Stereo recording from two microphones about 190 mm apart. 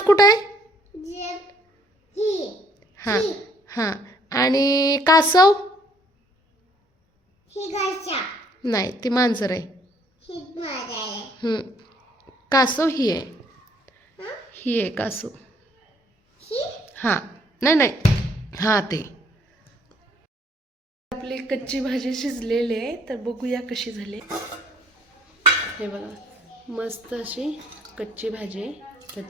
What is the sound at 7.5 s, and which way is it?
A child's voice, 35° left (ahead or behind).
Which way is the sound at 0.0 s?
20° left (ahead or behind).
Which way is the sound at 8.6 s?
20° left (ahead or behind).